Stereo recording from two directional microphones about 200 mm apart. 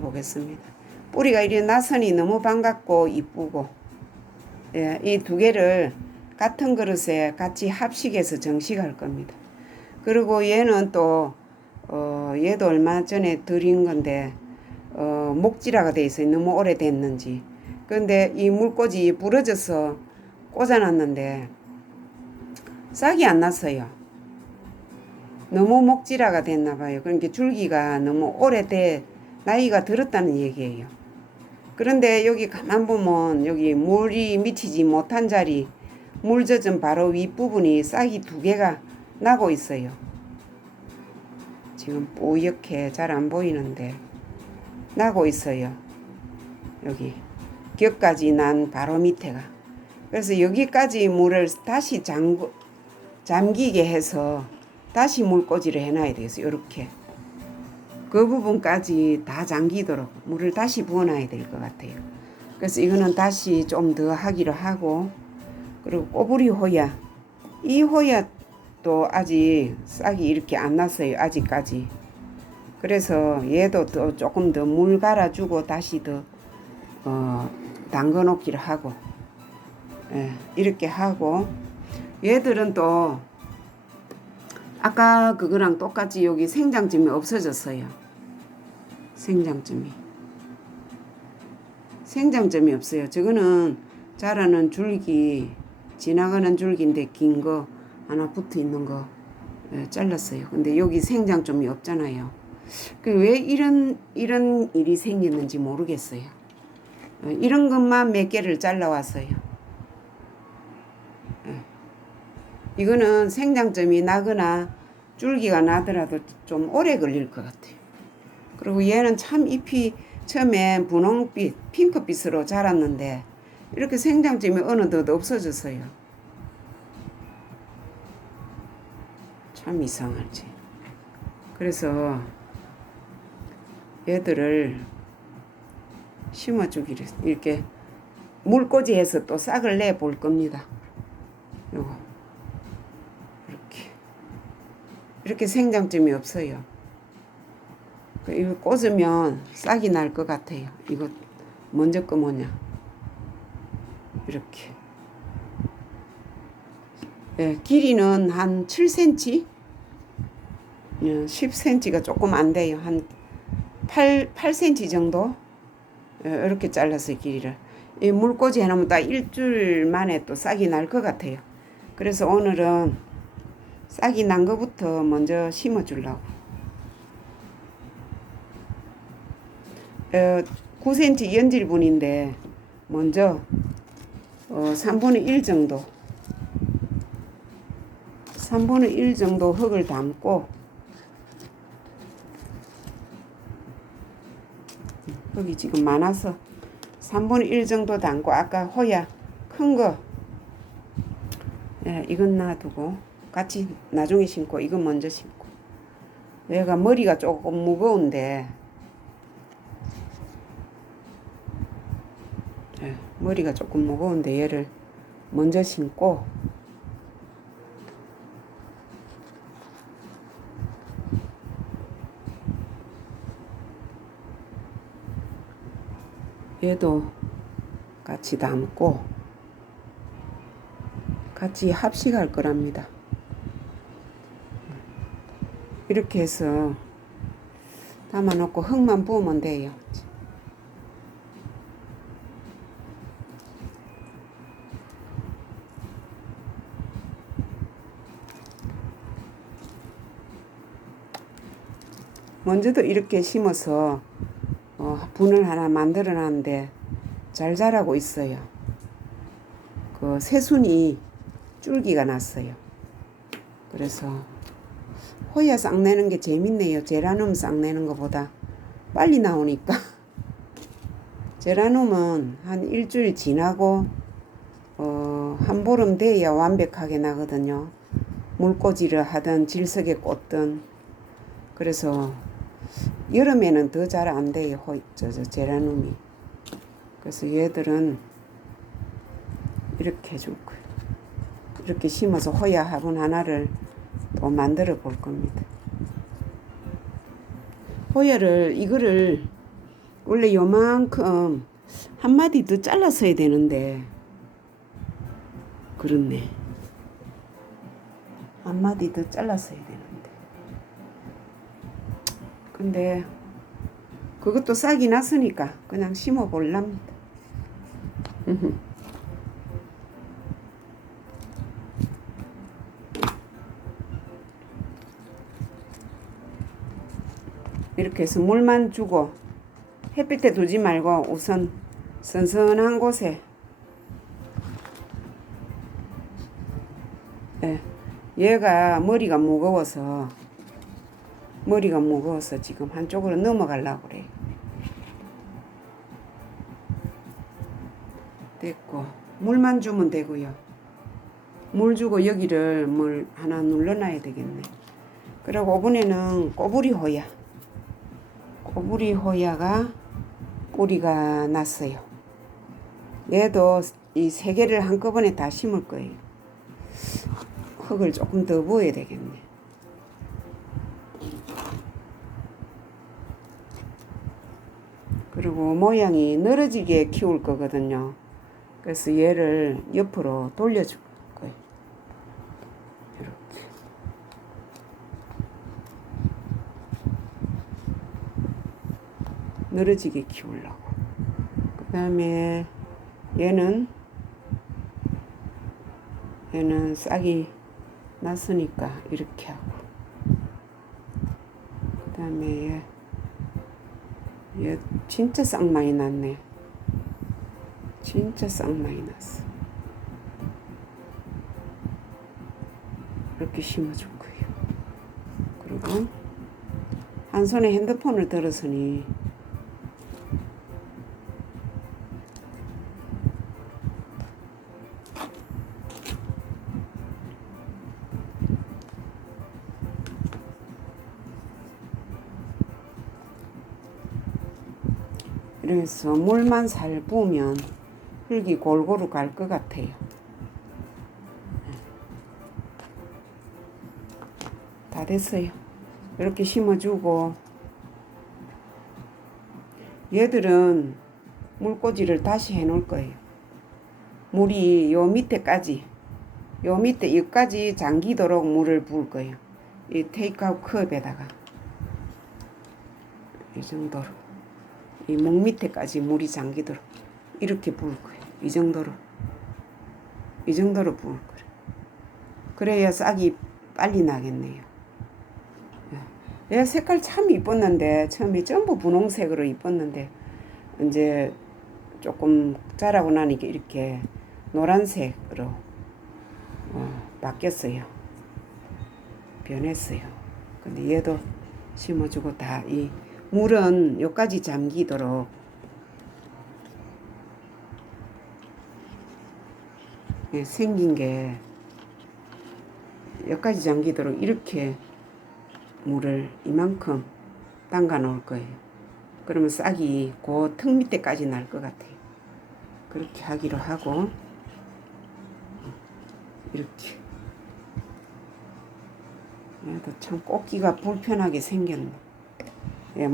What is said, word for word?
보겠습니다. 뿌리가 이리 나선이 너무 반갑고 이쁘고, 예, 이 두 개를 같은 그릇에 같이 합식해서 정식할 겁니다. 그리고 얘는 또 어, 얘도 얼마 전에 드린 건데 어, 목질화가 돼 있어요. 너무 오래됐는지. 근데 이 물꽂이 부러져서 꽂아놨는데 싹이 안 났어요. 너무 목질화가 됐나 봐요. 그러니까 줄기가 너무 오래돼 나이가 들었다는 얘기예요. 그런데 여기 가만 보면 여기 물이 미치지 못한 자리, 물 젖은 바로 윗부분이 싹이 두 개가 나고 있어요. 지금 뽀얗게 잘 안 보이는데 나고 있어요. 여기 격까지 난 바로 밑에가. 그래서 여기까지 물을 다시 잠그, 잠기게 해서 다시 물꽂이를 해놔야 되겠어요. 이렇게 그 부분까지 다 잠기도록 물을 다시 부어놔야 될 것 같아요. 그래서 이거는 다시 좀 더 하기로 하고, 그리고 꼬부리 호야, 이 호야도 아직 싹이 이렇게 안 났어요. 아직까지. 그래서 얘도 또 조금 더 물 갈아주고 다시 더 어, 담궈 놓기를 하고, 예, 이렇게 하고, 얘들은 또 아까 그거랑 똑같이 여기 생장점이 없어졌어요. 생장점이 생장점이 없어요. 저거는 자라는 줄기, 지나가는 줄기인데 긴 거 하나 붙어 있는 거, 예, 잘랐어요. 근데 여기 생장점이 없잖아요. 그 왜 이런 이런 일이 생겼는지 모르겠어요. 예, 이런 것만 몇 개를 잘라왔어요. 예. 이거는 생장점이 나거나 줄기가 나더라도 좀 오래 걸릴 것 같아요. 그리고 얘는 참 잎이 처음에 분홍빛, 핑크빛으로 자랐는데 이렇게 생장점이 어느덧 없어졌어요. 참 이상하지. 그래서 얘들을 심어주기를 이렇게 물꽂이해서 또 싹을 내 볼 겁니다. 요거 이렇게 이렇게 생장점이 없어요. 이거 꽂으면 싹이 날 것 같아요. 이거 먼저 거 뭐냐, 이렇게. 예, 길이는 한 칠 센티미터, 예, 십 센티미터가 조금 안 돼요. 한 팔, 팔 센티미터 정도, 예, 이렇게 잘랐어요. 길이를. 이 물꽂이 해놓으면 딱 일주일 만에 또 싹이 날 것 같아요. 그래서 오늘은 싹이 난 것부터 먼저 심어 주려고. 어, 구 센티미터 연질분인데 먼저 어, 삼분의 일 정도 삼분의 일 정도 흙을 담고, 흙이 지금 많아서 삼분의 일 정도 담고, 아까 호야 큰 거, 예, 이건 놔두고 같이 나중에 심고 이건 먼저 심고. 얘가 머리가 조금 무거운데, 예, 머리가 조금 무거운데 얘를 먼저 심고, 얘도 같이 담고 같이 합식할 거랍니다. 이렇게 해서 담아놓고 흙만 부으면 돼요. 먼저도 이렇게 심어서 어, 분을 하나 만들어 놨는데 잘 자라고 있어요. 그 새순이 줄기가 났어요. 그래서 호야 싹 내는 게 재밌네요. 제라늄 싹 내는 것보다 빨리 나오니까. 제라늄은 한 일주일 지나고 어, 한 보름 돼야 완벽하게 나거든요. 물꽂이를 하든 질석에 꽂든. 그래서 여름에는 더 잘 안 돼요. 저, 저 제라늄이. 그래서 얘들은 이렇게 해줄 거예요. 이렇게 심어서 호야 화분 하나를 또 만들어 볼 겁니다. 호야를 이거를 원래 요만큼 한 마디 더 잘랐어야 되는데 그렇네. 한 마디 더 잘랐어야 되는데 근데 그것도 싹이 났으니까 그냥 심어 볼랍니다. 이렇게 해서 물만 주고 햇빛에 두지 말고 우선 선선한 곳에 네, 얘가 머리가 무거워서 머리가 무거워서 지금 한쪽으로 넘어가려고 그래. 됐고 물만 주면 되고요. 물 주고 여기를 물 하나 눌러놔야 되겠네. 그리고 이번에는 꼬부리 호야. 꼬부리 호야가 뿌리가 났어요. 얘도 이 세 개를 한꺼번에 다 심을 거예요. 흙을 조금 더 부어야 되겠네. 그리고 모양이 늘어지게 키울 거거든요. 그래서 얘를 옆으로 돌려줄 거예요. 이렇게. 늘어지게 키우려고. 그 다음에 얘는 얘는 싹이 났으니까 이렇게 하고. 그 다음에 얘 얘 진짜 싹 많이 났네. 진짜 싹 많이 났어. 이렇게 심어줄 거예요. 그리고 한 손에 핸드폰을 들었으니 이래서 물만 살 부으면 흙이 골고루 갈 것 같아요. 다 됐어요. 이렇게 심어주고 얘들은 물꽂이를 다시 해 놓을 거예요. 물이 요 밑에까지 요 밑에 여기까지 잠기도록 물을 부을 거예요. 이 테이크아웃 컵에다가 이 정도로 이 목 밑에까지 물이 잠기도록 이렇게 부을 거예요. 이 정도로 이 정도로 부을 거예요. 그래야 싹이 빨리 나겠네요. 얘 색깔 참 이뻤는데 처음에 전부 분홍색으로 이뻤는데 이제 조금 자라고 나니까 이렇게 노란색으로 어, 바뀌었어요. 변했어요. 근데 얘도 심어주고 다 이 물은 여기까지 잠기도록 예, 생긴 게 여기까지 잠기도록 이렇게 물을 이만큼 담가 놓을 거예요. 그러면 싹이 그 턱 밑에까지 날 것 같아요. 그렇게 하기로 하고 이렇게 얘도 참 꽂기가 불편하게 생겼네.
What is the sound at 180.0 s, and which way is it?
Speech, 5° right (ahead or behind).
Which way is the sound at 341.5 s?
10° right (ahead or behind).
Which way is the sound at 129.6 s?
Centre (ahead or behind).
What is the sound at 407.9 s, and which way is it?
A woman's voice, 10° right (ahead or behind).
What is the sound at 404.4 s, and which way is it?
A woman's voice, 10° right (ahead or behind).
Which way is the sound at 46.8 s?
5° right (ahead or behind).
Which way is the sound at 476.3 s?
10° right (ahead or behind).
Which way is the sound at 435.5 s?
15° right (ahead or behind).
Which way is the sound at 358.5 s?
5° left (ahead or behind).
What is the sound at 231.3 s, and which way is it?
A woman's voice, 15° right (ahead or behind).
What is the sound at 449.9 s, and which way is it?
Speech, 10° right (ahead or behind).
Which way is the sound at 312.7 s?
5° right (ahead or behind).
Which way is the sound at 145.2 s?
Centre (ahead or behind).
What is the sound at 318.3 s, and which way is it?
Speech, 10° right (ahead or behind).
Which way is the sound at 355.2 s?
10° right (ahead or behind).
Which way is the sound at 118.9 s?
Centre (ahead or behind).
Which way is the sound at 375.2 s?
10° right (ahead or behind).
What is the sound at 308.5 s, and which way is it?
Speech, 15° right (ahead or behind).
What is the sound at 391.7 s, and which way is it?
A woman's voice, 10° right (ahead or behind).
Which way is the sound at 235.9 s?
15° right (ahead or behind).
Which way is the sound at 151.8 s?
Centre (ahead or behind).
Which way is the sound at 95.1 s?
Centre (ahead or behind).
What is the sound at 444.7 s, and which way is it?
A woman's voice, 10° right (ahead or behind).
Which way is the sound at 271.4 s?
20° right (ahead or behind).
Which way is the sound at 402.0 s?
10° right (ahead or behind).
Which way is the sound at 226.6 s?
25° right (ahead or behind).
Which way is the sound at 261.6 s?
15° right (ahead or behind).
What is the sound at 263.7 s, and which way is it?
Speech, 20° right (ahead or behind).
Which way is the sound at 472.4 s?
10° right (ahead or behind).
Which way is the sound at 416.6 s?
10° right (ahead or behind).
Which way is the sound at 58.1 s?
5° right (ahead or behind).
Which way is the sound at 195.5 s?
10° right (ahead or behind).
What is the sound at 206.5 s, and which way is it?
Speech, 10° right (ahead or behind).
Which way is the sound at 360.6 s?
10° right (ahead or behind).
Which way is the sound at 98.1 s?
15° left (ahead or behind).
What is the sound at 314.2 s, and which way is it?
A woman's voice, 20° right (ahead or behind).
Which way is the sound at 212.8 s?
Centre (ahead or behind).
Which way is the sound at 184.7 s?
5° right (ahead or behind).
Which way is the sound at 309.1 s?
10° right (ahead or behind).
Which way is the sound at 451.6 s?
10° right (ahead or behind).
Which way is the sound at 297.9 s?
25° right (ahead or behind).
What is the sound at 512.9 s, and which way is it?
Speech, 15° right (ahead or behind).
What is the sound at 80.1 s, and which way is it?
Speech, 5° right (ahead or behind).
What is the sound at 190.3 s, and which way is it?
Speech, 10° right (ahead or behind).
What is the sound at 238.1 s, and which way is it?
A woman's voice, 15° right (ahead or behind).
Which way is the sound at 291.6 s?
15° right (ahead or behind).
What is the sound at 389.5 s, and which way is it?
A woman's voice, 10° right (ahead or behind).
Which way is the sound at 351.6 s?
5° right (ahead or behind).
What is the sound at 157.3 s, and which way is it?
A woman's voice, centre (ahead or behind).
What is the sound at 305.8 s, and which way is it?
A woman's voice, 30° right (ahead or behind).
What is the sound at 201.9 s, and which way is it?
A woman's voice, 5° right (ahead or behind).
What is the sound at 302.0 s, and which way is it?
A woman's voice, 30° right (ahead or behind).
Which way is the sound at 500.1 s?
10° right (ahead or behind).